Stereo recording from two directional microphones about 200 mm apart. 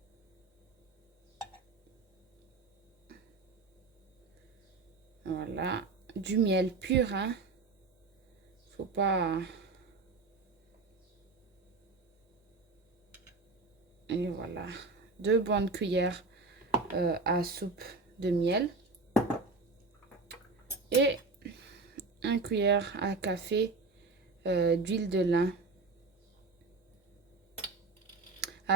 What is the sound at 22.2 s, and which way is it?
Speech, 55° right (ahead or behind).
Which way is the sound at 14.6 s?
60° right (ahead or behind).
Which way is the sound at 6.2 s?
60° right (ahead or behind).